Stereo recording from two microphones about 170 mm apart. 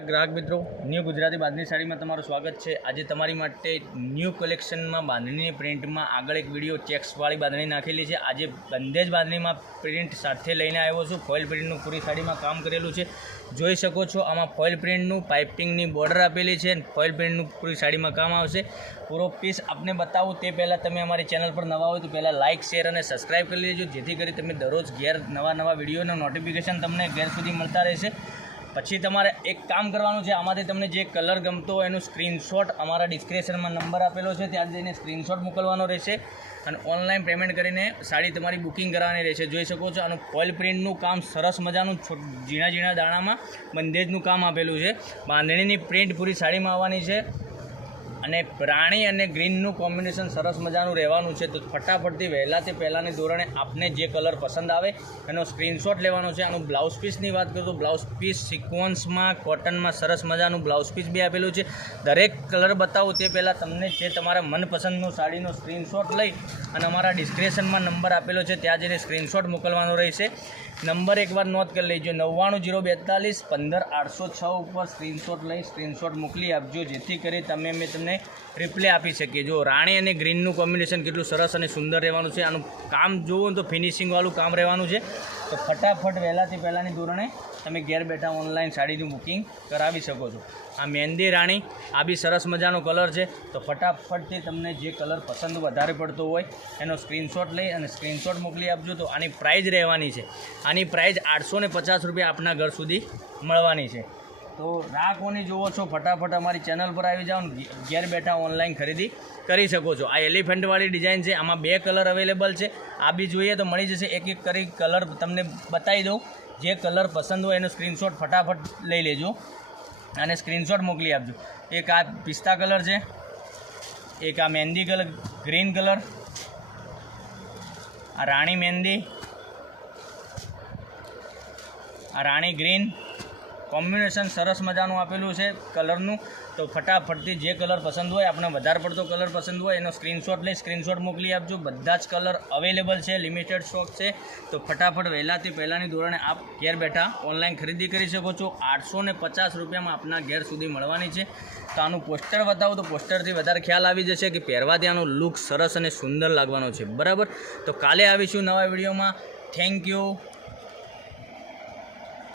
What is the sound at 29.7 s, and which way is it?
A man's voice, 35° right (ahead or behind).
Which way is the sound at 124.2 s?
55° right (ahead or behind).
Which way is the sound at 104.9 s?
50° right (ahead or behind).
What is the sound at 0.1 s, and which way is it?
A man's voice, 80° right.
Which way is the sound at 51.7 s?
55° right (ahead or behind).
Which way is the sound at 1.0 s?
60° right (ahead or behind).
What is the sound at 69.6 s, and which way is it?
Speech, 55° right (ahead or behind).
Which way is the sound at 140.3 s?
45° right (ahead or behind).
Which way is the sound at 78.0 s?
55° right (ahead or behind).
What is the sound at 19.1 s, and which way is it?
Speech, 45° right (ahead or behind).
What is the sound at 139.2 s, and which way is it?
Speech, 60° right (ahead or behind).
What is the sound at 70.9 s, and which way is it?
A man's voice, 45° right (ahead or behind).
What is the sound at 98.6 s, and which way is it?
Speech, 55° right (ahead or behind).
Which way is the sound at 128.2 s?
55° right (ahead or behind).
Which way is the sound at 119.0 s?
40° right (ahead or behind).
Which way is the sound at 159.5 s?
90° right.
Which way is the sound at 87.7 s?
10° right (ahead or behind).